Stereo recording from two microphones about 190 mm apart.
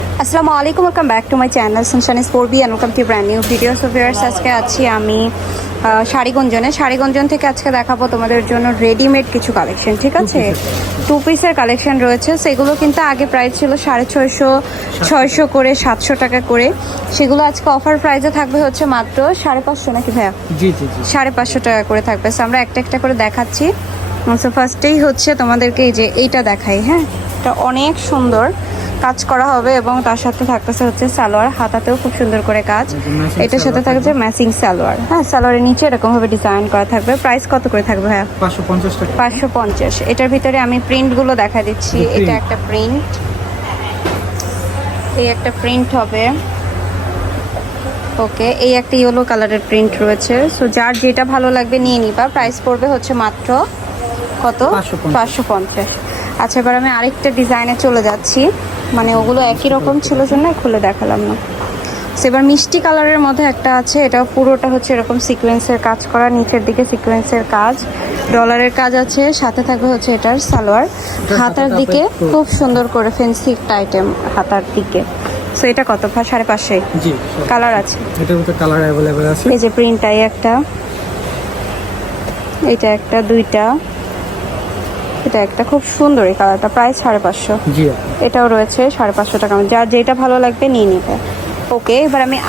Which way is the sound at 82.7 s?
15° left (ahead or behind).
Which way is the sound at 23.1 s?
5° left (ahead or behind).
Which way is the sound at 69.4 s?
20° left (ahead or behind).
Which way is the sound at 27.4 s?
Centre (ahead or behind).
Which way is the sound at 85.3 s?
15° left (ahead or behind).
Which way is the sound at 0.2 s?
5° left (ahead or behind).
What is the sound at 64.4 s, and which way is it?
A woman's voice, 10° left (ahead or behind).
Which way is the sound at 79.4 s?
15° left (ahead or behind).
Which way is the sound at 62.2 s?
15° left (ahead or behind).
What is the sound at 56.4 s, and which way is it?
Speech, 15° left (ahead or behind).